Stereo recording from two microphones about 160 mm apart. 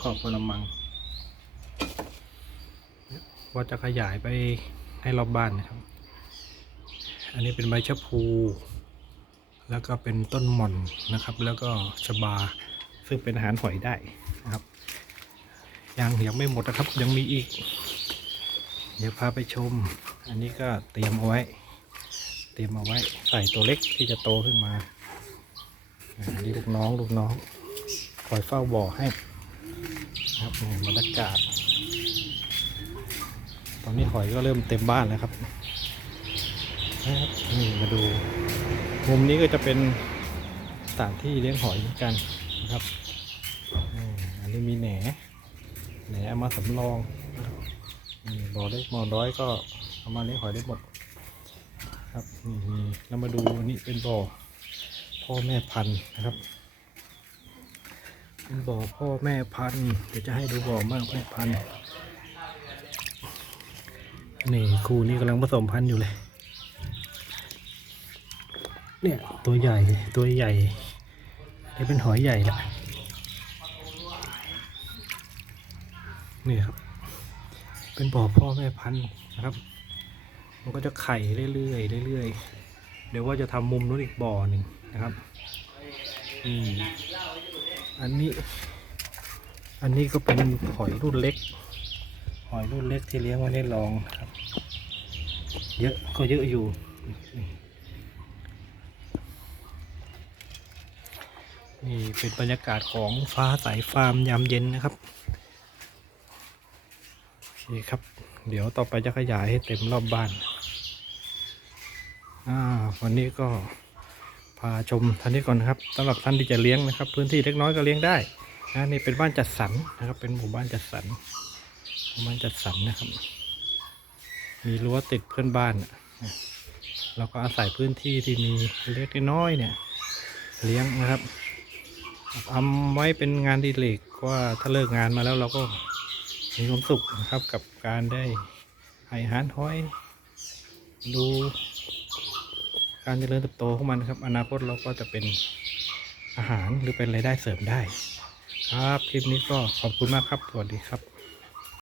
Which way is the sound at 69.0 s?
30° left (ahead or behind).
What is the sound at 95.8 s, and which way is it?
Speech, 5° right (ahead or behind).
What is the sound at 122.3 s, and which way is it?
Speech, 10° right (ahead or behind).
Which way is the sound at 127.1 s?
10° right (ahead or behind).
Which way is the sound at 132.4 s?
10° right (ahead or behind).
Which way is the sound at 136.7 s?
Centre (ahead or behind).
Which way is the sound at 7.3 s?
10° right (ahead or behind).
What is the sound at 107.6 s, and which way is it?
Speech, 10° left (ahead or behind).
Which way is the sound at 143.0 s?
Centre (ahead or behind).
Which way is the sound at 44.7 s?
5° right (ahead or behind).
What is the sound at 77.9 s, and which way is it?
Speech, centre (ahead or behind).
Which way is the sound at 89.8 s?
10° left (ahead or behind).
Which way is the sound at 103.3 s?
20° right (ahead or behind).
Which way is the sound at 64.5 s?
Centre (ahead or behind).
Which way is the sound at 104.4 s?
10° left (ahead or behind).